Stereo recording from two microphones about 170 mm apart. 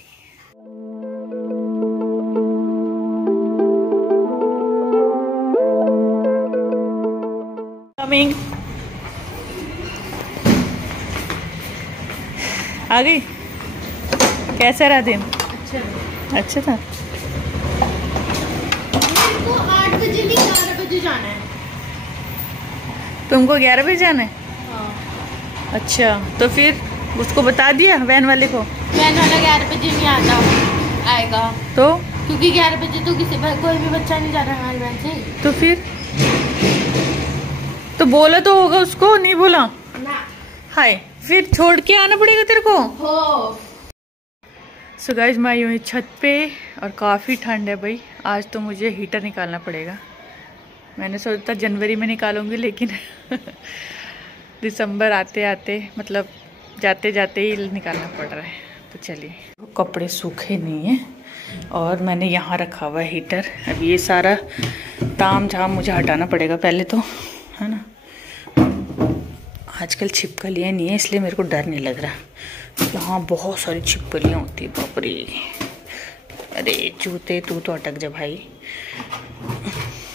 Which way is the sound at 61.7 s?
25° right (ahead or behind).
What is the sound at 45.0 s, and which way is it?
Speech, 10° right (ahead or behind).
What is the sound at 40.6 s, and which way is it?
A woman's voice, 20° right (ahead or behind).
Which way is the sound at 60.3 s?
20° right (ahead or behind).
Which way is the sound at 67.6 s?
15° right (ahead or behind).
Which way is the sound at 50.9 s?
15° right (ahead or behind).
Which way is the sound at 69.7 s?
25° right (ahead or behind).